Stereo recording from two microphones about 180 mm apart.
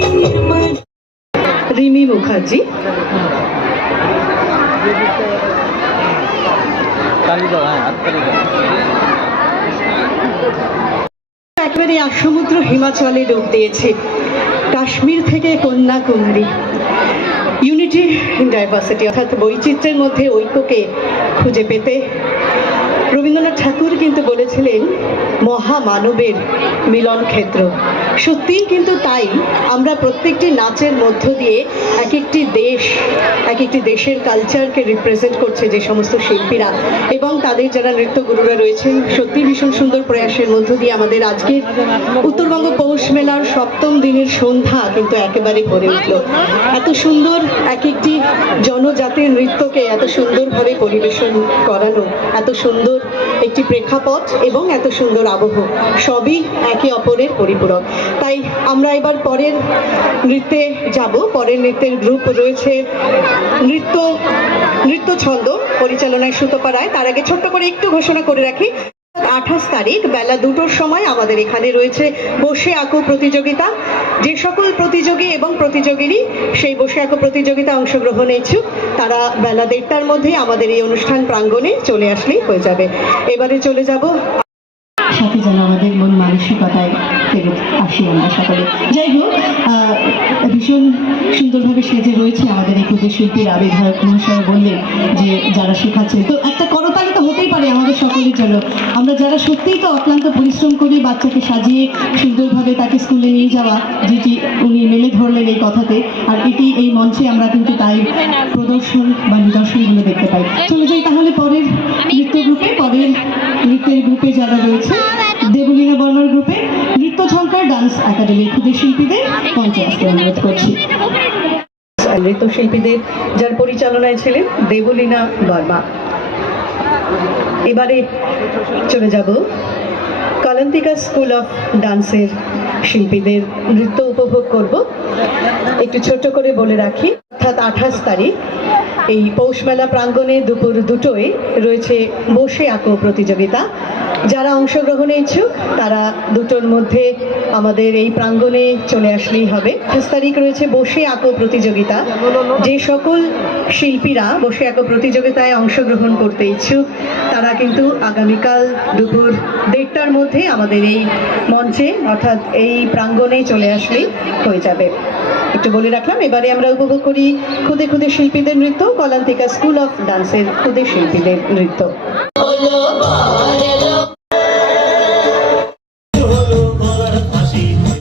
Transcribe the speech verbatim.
রিমি মুখার্জি, একেবারে সমুদ্র হিমাচলে ডুব দিয়েছে, কাশ্মীর থেকে কন্যাকুমারী। ইউনিটি ইন ডাইভার্সিটি অর্থাৎ বৈচিত্র্যের মধ্যে ঐক্যকে খুঁজে পেতে রবীন্দ্রনাথ ঠাকুর কিন্তু বলেছিলেন মহামানবের মিলন ক্ষেত্র। সত্যিই কিন্তু তাই। আমরা প্রত্যেকটি নাচের মধ্য দিয়ে এক একটি দেশ, এক একটি দেশের কালচারকে রিপ্রেজেন্ট করছে যে সমস্ত শিল্পীরা এবং তাদের যারা নৃত্যগুরুরা রয়েছেন, সত্যি ভীষণ সুন্দর প্রয়াসের মধ্য দিয়ে আমাদের আজকের উত্তরবঙ্গ পৌষ মেলার সপ্তম দিনের সন্ধ্যা কিন্তু একেবারে ভরে উঠল। এত সুন্দর এক একটি জনজাতির নৃত্যকে এত সুন্দরভাবে পরিবেশন করানো, এত সুন্দর একটি প্রেক্ষাপট এবং এত সুন্দর আবহ, সবই একে অপরের পরিপূরক। তাই আমরা এবার পরের নৃত্যে যাব। পরের নৃত্যের গ্রুপ রয়েছে নৃত্য নৃত্য ছন্দ পরিচালনায় সুতপা রায়। তার আগে ছোট্ট করে একটু ঘোষণা করে রাখি, আঠাশ তারিখ বেলা দুটোর সময় আমাদের এখানে রয়েছে বসে আঁকো প্রতিযোগিতা। যে সকল প্রতিযোগী এবং প্রতিযোগিনী সেই বসে আঁকো প্রতিযোগিতা অংশগ্রহণে ইচ্ছুক তারা বেলা দেড়টার মধ্যে আমাদের এই অনুষ্ঠান প্রাঙ্গণে চলে আসলেই হয়ে যাবে। এবারে চলে যাব সাথে যেন আমাদের মন মানসিকতায় ফেরত আসি আমরা সকলে। যাই হোক, ভীষণ সুন্দরভাবে সেজে রয়েছে আমাদের এই পুজো শিল্পীরা। বিধায়ক মহাশয় বললেন যে যারা শেখাচ্ছে, তো একটা করতালি তো হতেই পারে আমাদের সকলের জন্য। আমরা যারা সত্যিই তো অক্লান্ত পরিশ্রম করি বাচ্চাকে সাজিয়ে সুন্দরভাবে তাকে স্কুলে নিয়ে যাওয়া, যেটি উনি মেলে ধরলেন এই কথাতে, আর এটি এই মঞ্চে আমরা কিন্তু তাই প্রদর্শন বা নিদর্শনগুলো দেখতে পাই। চলে যাই তাহলে পরের নৃত্য গ্রুপে। পরের নৃত্যের গ্রুপে যারা রয়েছে দেবলীনা বর্মার গ্রুপে নৃত্য ঝঙ্কার ডান্স একাডেমির ক্ষুদে শিল্পীদের মঞ্চে আসতে অনুরোধ করছি। নৃত্য শিল্পীদের যার পরিচালনায় ছিলেন দেবলীনা বর্মা। এবারে চলে যাব কালান্তিকা স্কুল অফ ডান্সের শিল্পীদের নৃত্য উপভোগ করব। একটু ছোট করে বলে রাখি, অর্থাৎ আঠাশ তারিখ এই পৌষ মেলা প্রাঙ্গণে দুপুর দুটোয় রয়েছে বসে আঁকো প্রতিযোগিতা। যারা অংশগ্রহণে ইচ্ছুক তারা দুটোর মধ্যে আমাদের এই প্রাঙ্গণে চলে আসলেই হবে। আঠাশ তারিখ রয়েছে বসে আঁকো প্রতিযোগিতা। যে সকল শিল্পীরা বসে আঁকো প্রতিযোগিতায় অংশগ্রহণ করতে ইচ্ছুক তারা কিন্তু আগামীকাল দুপুর দেড়টার মধ্যে আমাদের এই মঞ্চে অর্থাৎ এই প্রাঙ্গণে চলে আসলেই হয়ে যাবে। একটু বলে রাখলাম। এবারে আমরা উপভোগ করি খুদে খুদে শিল্পীদের নৃত্য, কালান্তিকা স্কুল অফ ডান্সের খুদে শিল্পীদের নৃত্য।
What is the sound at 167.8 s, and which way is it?
A woman's voice, 35° left (ahead or behind).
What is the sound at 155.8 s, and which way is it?
A man's voice, 55° left (ahead or behind).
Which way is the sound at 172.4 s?
30° left (ahead or behind).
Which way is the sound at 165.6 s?
35° left (ahead or behind).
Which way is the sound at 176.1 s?
90° left.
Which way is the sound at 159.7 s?
55° left (ahead or behind).